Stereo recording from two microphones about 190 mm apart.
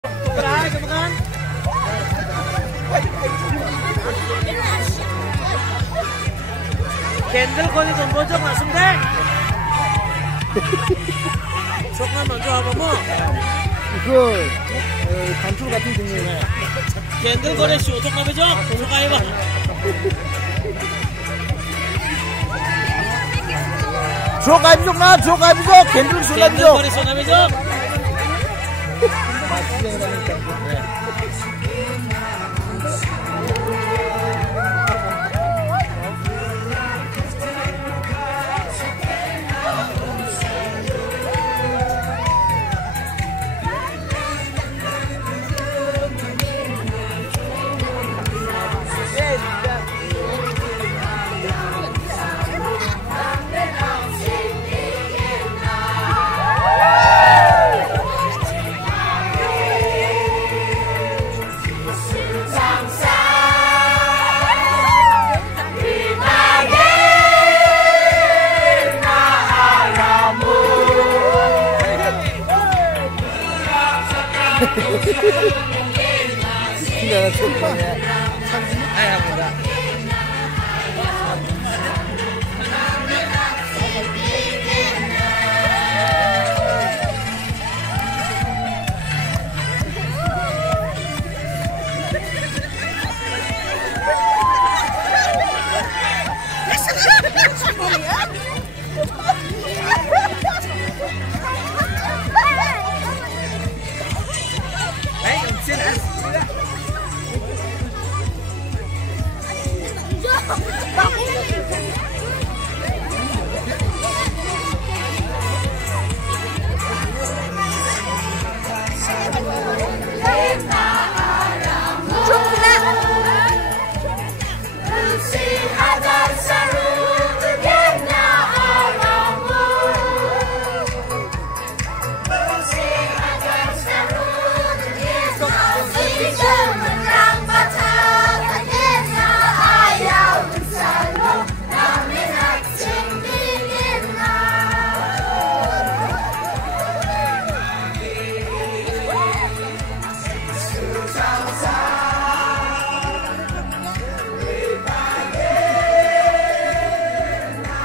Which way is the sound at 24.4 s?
10° left (ahead or behind).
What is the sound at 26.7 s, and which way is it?
Speech, 35° right (ahead or behind).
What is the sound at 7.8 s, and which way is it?
Speech, 10° left (ahead or behind).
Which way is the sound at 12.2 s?
15° right (ahead or behind).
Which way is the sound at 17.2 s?
35° right (ahead or behind).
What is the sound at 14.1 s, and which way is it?
Speech, centre (ahead or behind).